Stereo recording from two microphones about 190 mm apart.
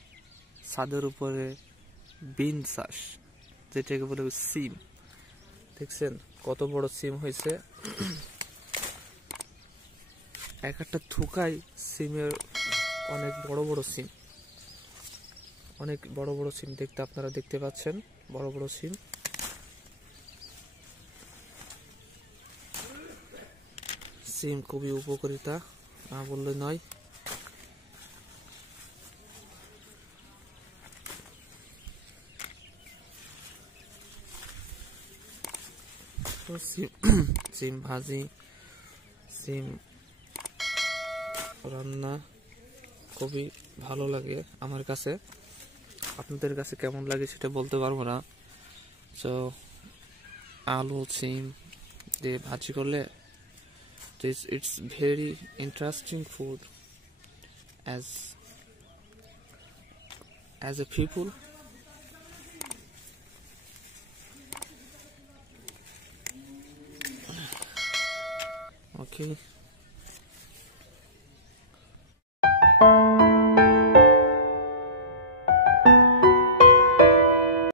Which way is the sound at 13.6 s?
10° right (ahead or behind).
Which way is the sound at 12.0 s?
5° right (ahead or behind).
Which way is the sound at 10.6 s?
10° right (ahead or behind).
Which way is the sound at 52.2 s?
25° right (ahead or behind).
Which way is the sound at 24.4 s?
20° right (ahead or behind).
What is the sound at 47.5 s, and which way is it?
Speech, 30° right (ahead or behind).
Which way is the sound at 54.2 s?
30° right (ahead or behind).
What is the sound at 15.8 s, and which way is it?
Speech, 5° right (ahead or behind).